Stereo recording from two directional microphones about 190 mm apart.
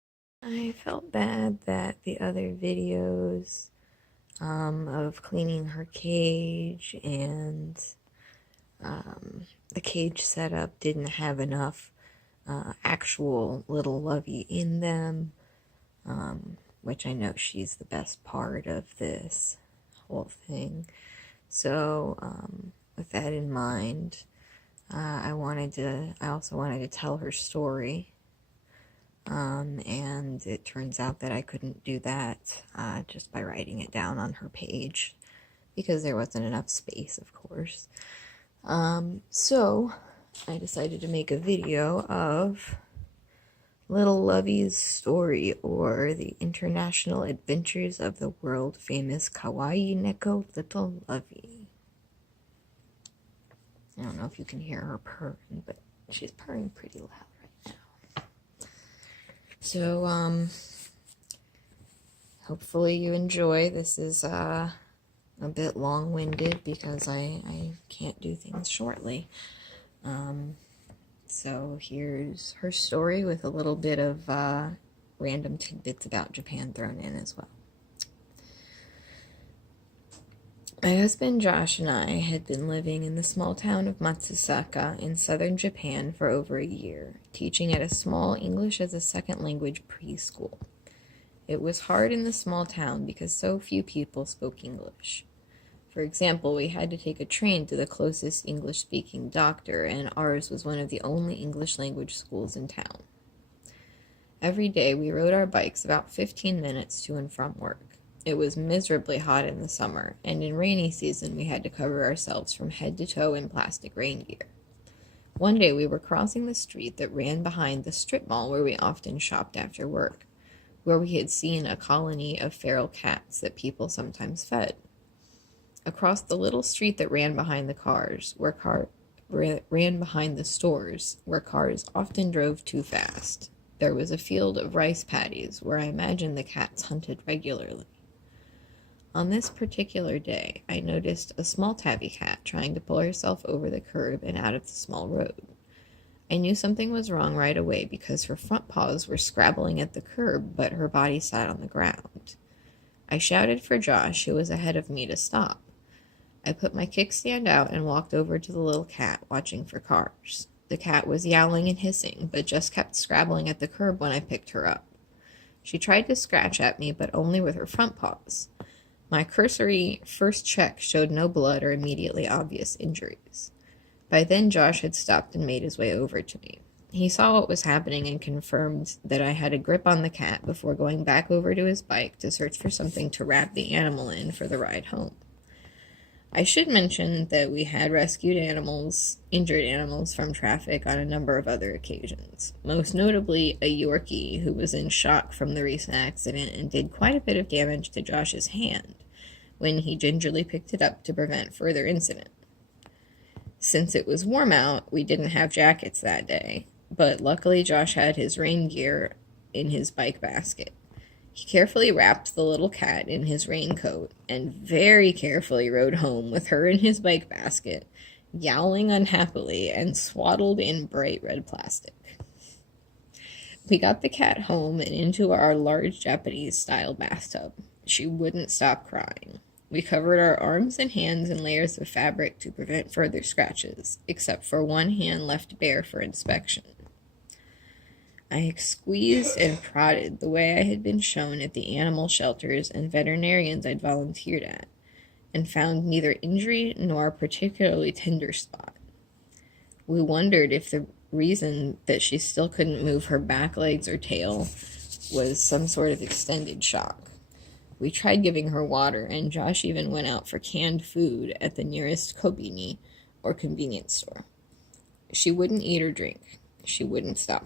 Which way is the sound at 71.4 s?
35° left (ahead or behind).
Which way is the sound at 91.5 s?
30° left (ahead or behind).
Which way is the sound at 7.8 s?
10° left (ahead or behind).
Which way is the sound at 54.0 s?
10° left (ahead or behind).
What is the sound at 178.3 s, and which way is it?
Speech, 35° left (ahead or behind).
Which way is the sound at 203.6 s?
40° left (ahead or behind).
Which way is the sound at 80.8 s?
25° left (ahead or behind).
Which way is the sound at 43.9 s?
10° left (ahead or behind).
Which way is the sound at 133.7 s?
35° left (ahead or behind).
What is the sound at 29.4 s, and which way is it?
Speech, 10° left (ahead or behind).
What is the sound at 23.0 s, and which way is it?
Speech, 15° left (ahead or behind).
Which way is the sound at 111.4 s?
30° left (ahead or behind).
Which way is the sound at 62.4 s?
20° left (ahead or behind).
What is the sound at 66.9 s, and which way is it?
Speech, 25° left (ahead or behind).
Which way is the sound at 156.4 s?
40° left (ahead or behind).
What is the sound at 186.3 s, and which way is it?
Speech, 30° left (ahead or behind).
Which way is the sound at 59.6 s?
20° left (ahead or behind).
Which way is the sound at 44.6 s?
10° left (ahead or behind).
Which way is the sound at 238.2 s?
40° left (ahead or behind).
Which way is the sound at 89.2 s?
30° left (ahead or behind).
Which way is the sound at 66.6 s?
20° left (ahead or behind).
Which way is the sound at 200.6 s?
40° left (ahead or behind).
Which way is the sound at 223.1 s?
35° left (ahead or behind).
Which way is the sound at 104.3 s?
30° left (ahead or behind).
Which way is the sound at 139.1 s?
35° left (ahead or behind).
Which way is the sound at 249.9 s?
40° left (ahead or behind).